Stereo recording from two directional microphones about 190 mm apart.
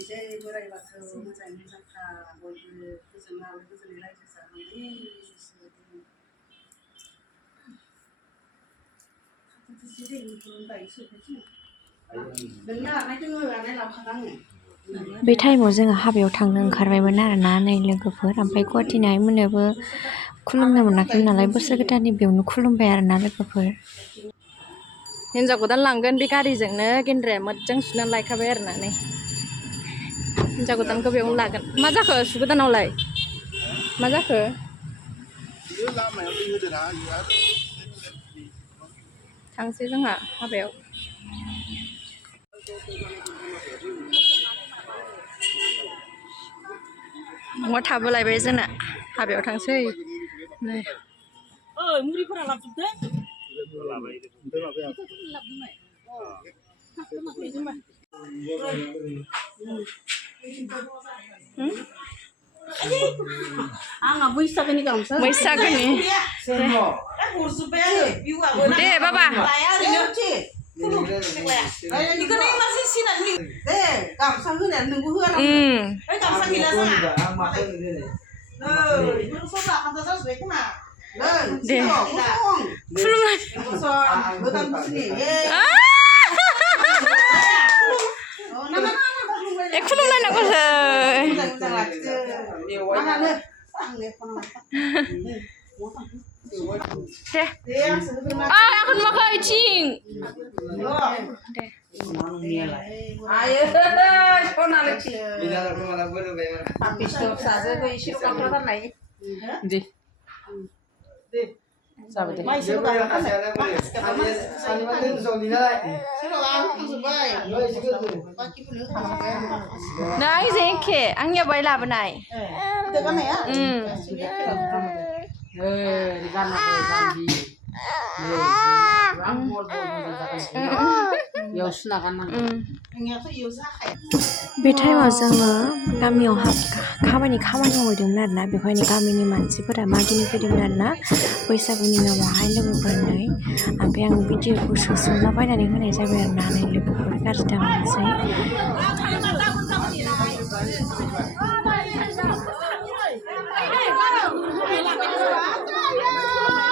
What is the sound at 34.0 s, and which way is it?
Speech, 5° left (ahead or behind).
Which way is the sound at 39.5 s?
5° left (ahead or behind).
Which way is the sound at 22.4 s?
30° left (ahead or behind).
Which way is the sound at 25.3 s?
5° right (ahead or behind).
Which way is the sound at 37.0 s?
60° left (ahead or behind).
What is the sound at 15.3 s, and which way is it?
Speech, 30° left (ahead or behind).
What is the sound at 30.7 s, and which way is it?
Speech, centre (ahead or behind).